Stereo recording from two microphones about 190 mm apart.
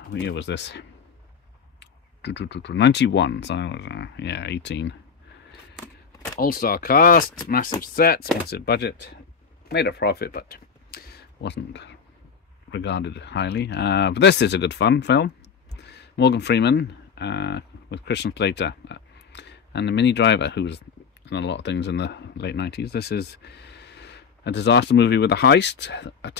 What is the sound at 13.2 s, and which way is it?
Speech, 65° left (ahead or behind).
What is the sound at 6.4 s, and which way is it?
Speech, 50° left (ahead or behind).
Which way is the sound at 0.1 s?
70° left (ahead or behind).